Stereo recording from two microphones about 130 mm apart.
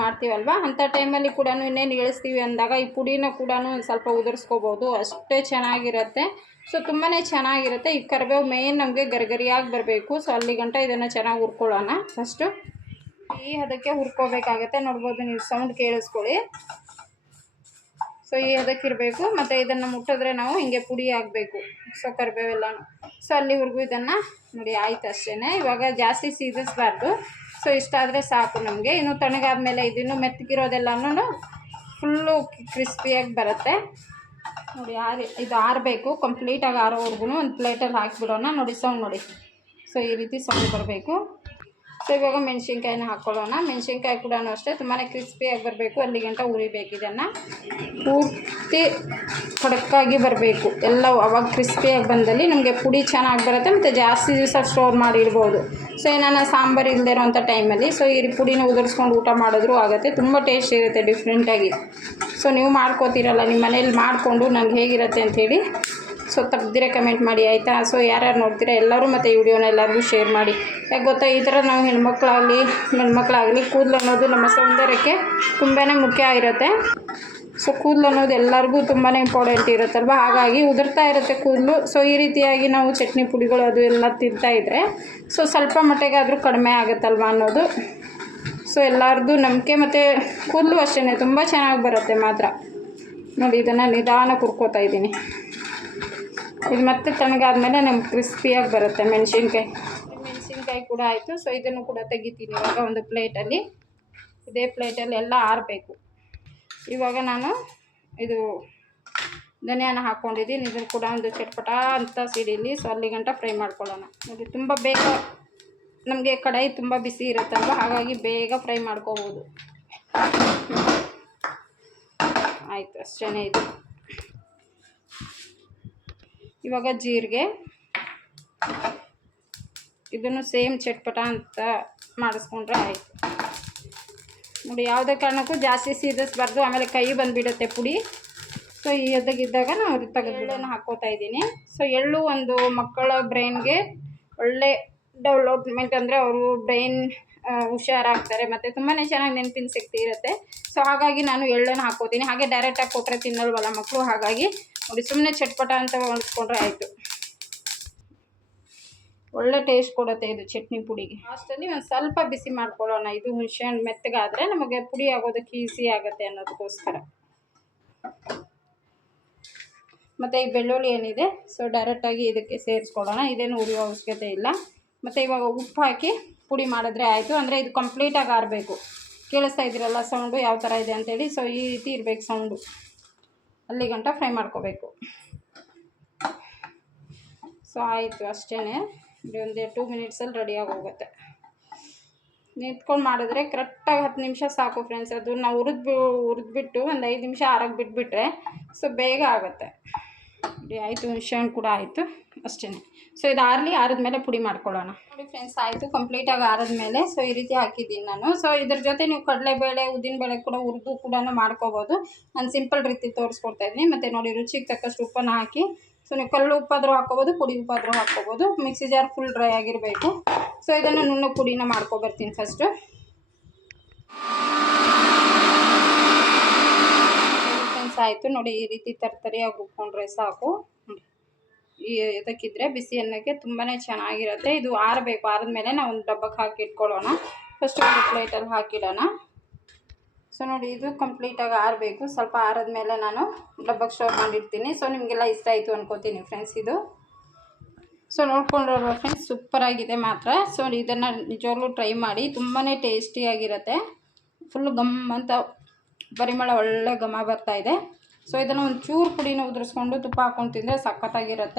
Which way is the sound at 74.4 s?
20° left (ahead or behind).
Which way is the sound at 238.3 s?
20° left (ahead or behind).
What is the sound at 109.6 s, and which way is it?
Speech, 20° left (ahead or behind).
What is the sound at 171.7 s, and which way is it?
A woman's voice, 30° left (ahead or behind).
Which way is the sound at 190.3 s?
20° left (ahead or behind).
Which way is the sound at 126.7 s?
10° left (ahead or behind).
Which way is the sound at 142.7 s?
15° left (ahead or behind).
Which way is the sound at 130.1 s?
10° left (ahead or behind).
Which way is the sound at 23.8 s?
20° left (ahead or behind).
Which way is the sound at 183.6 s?
20° left (ahead or behind).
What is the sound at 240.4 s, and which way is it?
A woman's voice, 10° left (ahead or behind).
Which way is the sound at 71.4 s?
25° left (ahead or behind).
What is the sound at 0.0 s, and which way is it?
Speech, 30° left (ahead or behind).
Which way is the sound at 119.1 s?
35° left (ahead or behind).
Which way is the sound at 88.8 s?
20° left (ahead or behind).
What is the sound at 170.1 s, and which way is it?
Speech, 20° left (ahead or behind).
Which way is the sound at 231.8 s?
5° left (ahead or behind).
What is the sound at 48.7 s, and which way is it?
Speech, 25° left (ahead or behind).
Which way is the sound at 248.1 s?
10° left (ahead or behind).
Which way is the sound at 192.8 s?
20° left (ahead or behind).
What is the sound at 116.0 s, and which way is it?
Speech, 10° left (ahead or behind).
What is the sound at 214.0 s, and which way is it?
A woman's voice, 15° left (ahead or behind).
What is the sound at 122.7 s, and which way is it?
Speech, 10° left (ahead or behind).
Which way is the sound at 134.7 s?
10° left (ahead or behind).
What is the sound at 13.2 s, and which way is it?
A woman's voice, 15° left (ahead or behind).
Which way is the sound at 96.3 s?
10° left (ahead or behind).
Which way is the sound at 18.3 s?
20° left (ahead or behind).